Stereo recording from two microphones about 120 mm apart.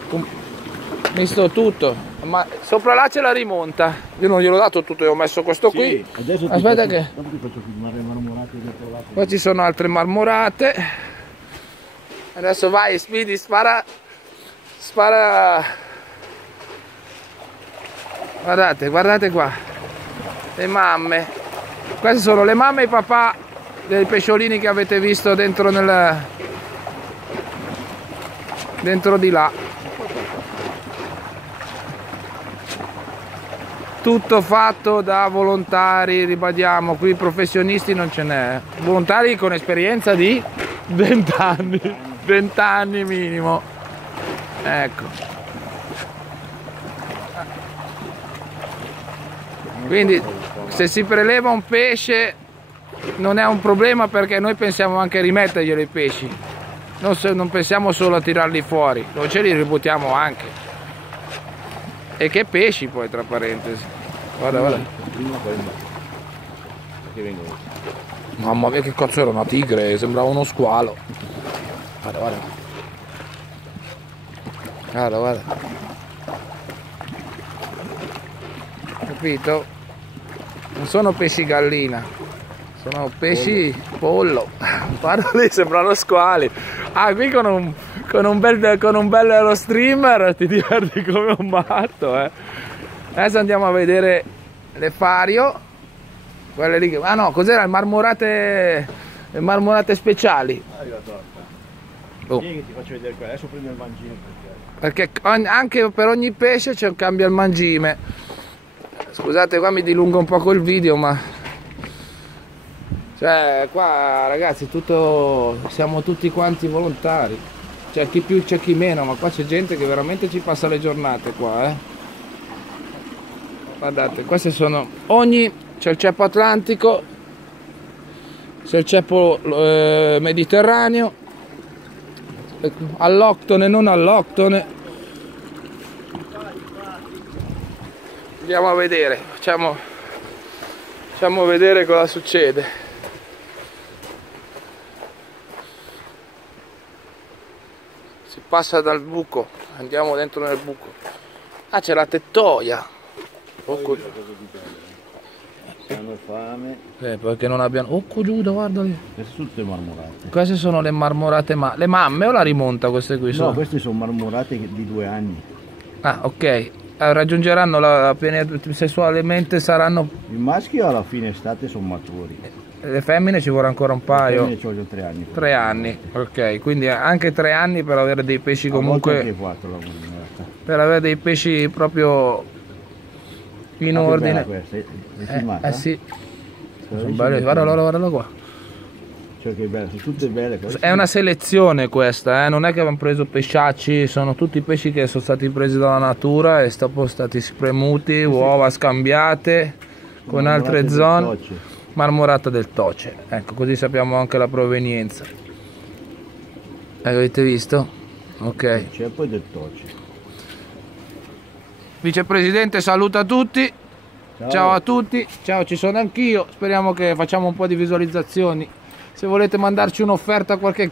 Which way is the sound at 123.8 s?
65° left (ahead or behind).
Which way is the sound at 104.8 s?
15° left (ahead or behind).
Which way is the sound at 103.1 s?
5° right (ahead or behind).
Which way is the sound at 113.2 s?
50° left (ahead or behind).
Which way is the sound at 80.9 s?
35° left (ahead or behind).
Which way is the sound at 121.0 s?
65° left (ahead or behind).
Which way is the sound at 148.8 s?
25° left (ahead or behind).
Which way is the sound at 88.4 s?
20° left (ahead or behind).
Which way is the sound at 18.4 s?
20° left (ahead or behind).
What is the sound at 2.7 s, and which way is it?
Speech, 20° left (ahead or behind).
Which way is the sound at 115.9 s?
65° left (ahead or behind).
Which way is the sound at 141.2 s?
20° left (ahead or behind).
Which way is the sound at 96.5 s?
20° left (ahead or behind).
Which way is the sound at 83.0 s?
30° left (ahead or behind).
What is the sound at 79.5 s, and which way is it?
Speech, 30° left (ahead or behind).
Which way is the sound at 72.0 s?
35° left (ahead or behind).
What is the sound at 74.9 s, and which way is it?
Speech, 35° left (ahead or behind).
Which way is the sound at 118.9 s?
70° left (ahead or behind).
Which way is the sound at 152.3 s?
45° left (ahead or behind).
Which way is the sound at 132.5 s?
45° left (ahead or behind).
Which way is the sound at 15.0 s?
35° left (ahead or behind).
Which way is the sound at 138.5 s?
35° left (ahead or behind).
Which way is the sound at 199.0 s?
25° left (ahead or behind).